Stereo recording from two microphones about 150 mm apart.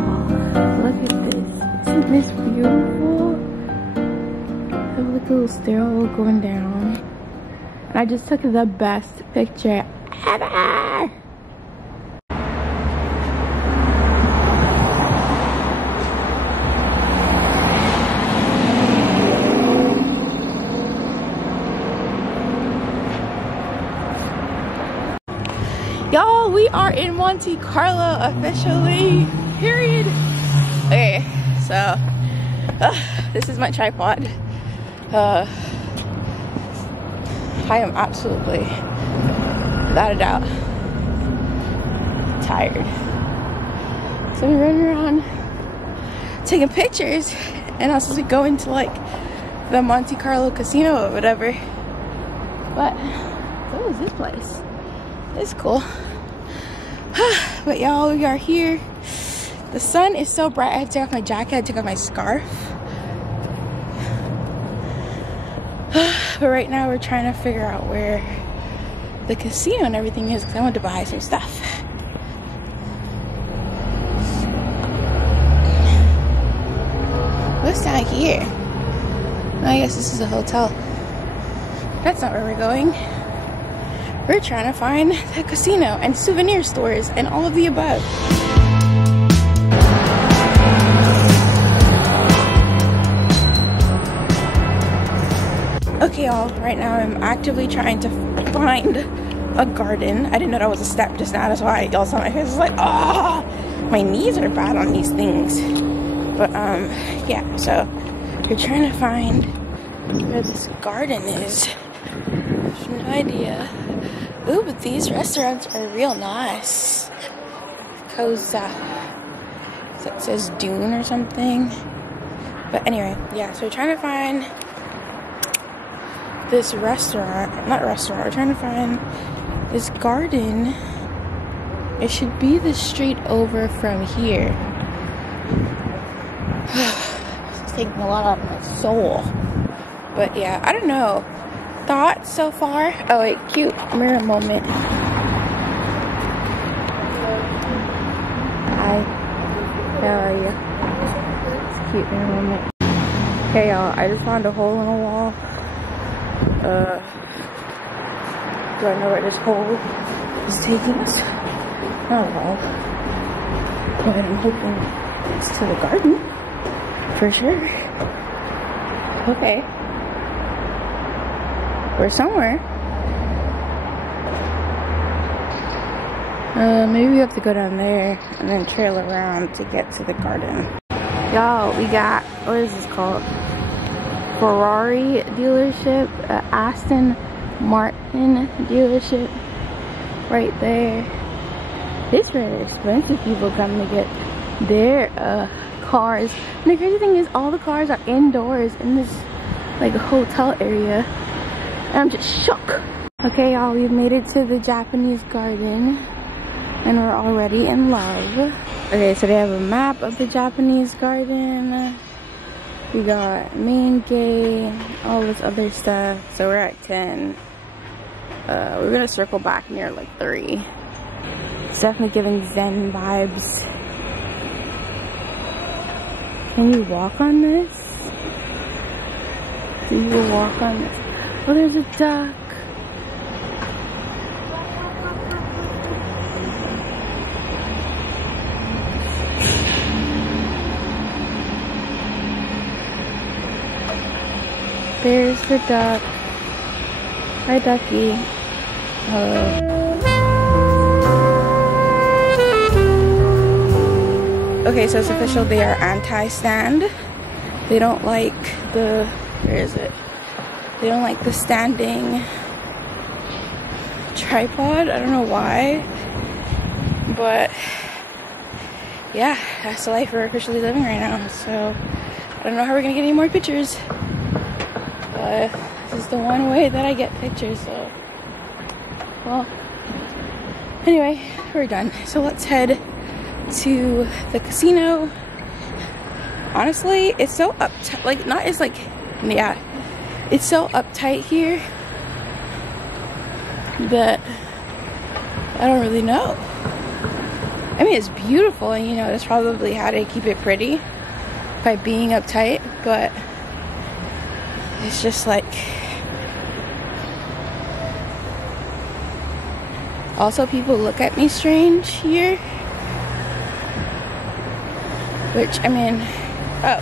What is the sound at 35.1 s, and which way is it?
Speech, 5° left (ahead or behind).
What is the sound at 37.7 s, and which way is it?
Speech, 5° left (ahead or behind).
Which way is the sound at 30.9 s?
Centre (ahead or behind).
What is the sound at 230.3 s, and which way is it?
Speech, 10° right (ahead or behind).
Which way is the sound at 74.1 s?
10° left (ahead or behind).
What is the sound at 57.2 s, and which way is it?
Speech, centre (ahead or behind).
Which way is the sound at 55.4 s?
Centre (ahead or behind).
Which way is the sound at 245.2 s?
10° left (ahead or behind).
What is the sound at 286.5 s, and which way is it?
A woman's voice, 5° left (ahead or behind).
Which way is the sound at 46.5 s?
5° right (ahead or behind).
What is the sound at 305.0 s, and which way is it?
Speech, 5° left (ahead or behind).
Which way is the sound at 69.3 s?
5° right (ahead or behind).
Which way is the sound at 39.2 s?
15° left (ahead or behind).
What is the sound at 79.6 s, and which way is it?
A woman's voice, 5° right (ahead or behind).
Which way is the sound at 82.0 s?
10° right (ahead or behind).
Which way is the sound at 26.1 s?
10° right (ahead or behind).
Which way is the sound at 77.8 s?
Centre (ahead or behind).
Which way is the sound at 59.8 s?
5° right (ahead or behind).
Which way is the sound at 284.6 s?
5° left (ahead or behind).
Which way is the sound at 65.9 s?
5° left (ahead or behind).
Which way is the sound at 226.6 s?
15° right (ahead or behind).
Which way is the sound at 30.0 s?
10° left (ahead or behind).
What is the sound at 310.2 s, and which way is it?
Speech, centre (ahead or behind).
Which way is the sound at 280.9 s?
5° left (ahead or behind).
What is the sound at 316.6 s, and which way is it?
Speech, 15° left (ahead or behind).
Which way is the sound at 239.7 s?
10° right (ahead or behind).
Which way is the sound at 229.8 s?
10° left (ahead or behind).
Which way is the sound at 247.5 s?
10° right (ahead or behind).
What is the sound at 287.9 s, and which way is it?
A woman's voice, 10° right (ahead or behind).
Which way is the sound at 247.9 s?
10° left (ahead or behind).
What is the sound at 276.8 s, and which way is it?
A woman's voice, 5° right (ahead or behind).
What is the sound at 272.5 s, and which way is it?
A woman's voice, 5° right (ahead or behind).